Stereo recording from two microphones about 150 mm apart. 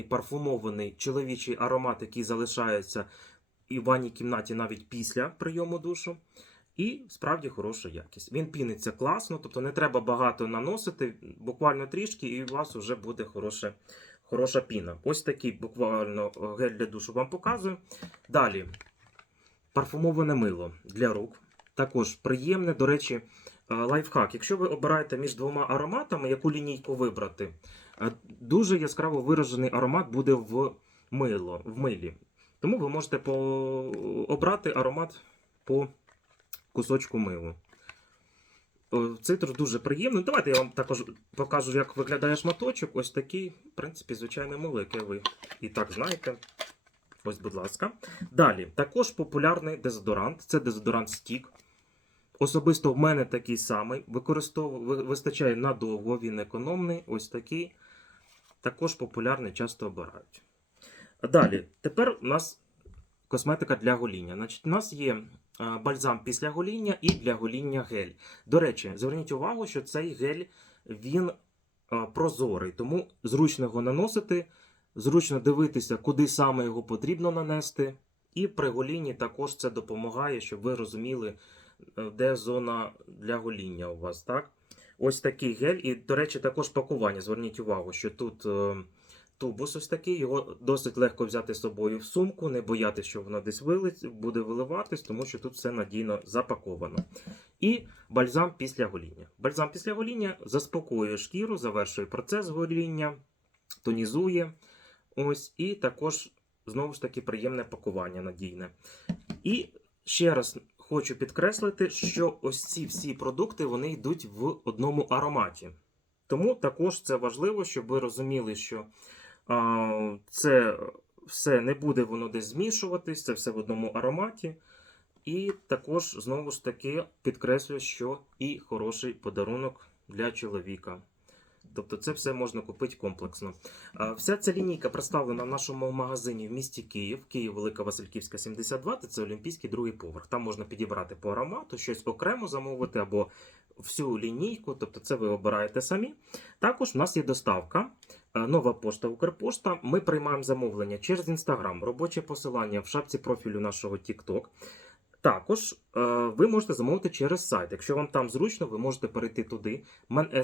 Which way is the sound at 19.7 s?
20° left (ahead or behind).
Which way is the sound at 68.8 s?
20° left (ahead or behind).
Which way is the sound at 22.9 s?
20° left (ahead or behind).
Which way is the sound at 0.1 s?
20° left (ahead or behind).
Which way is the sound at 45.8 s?
Centre (ahead or behind).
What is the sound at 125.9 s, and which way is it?
Speech, 15° left (ahead or behind).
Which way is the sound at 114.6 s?
20° left (ahead or behind).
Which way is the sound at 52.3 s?
20° left (ahead or behind).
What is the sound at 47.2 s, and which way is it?
Speech, 15° left (ahead or behind).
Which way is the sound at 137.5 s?
20° left (ahead or behind).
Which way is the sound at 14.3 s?
20° left (ahead or behind).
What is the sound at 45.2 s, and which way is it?
Speech, 5° right (ahead or behind).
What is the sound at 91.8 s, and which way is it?
Speech, 20° left (ahead or behind).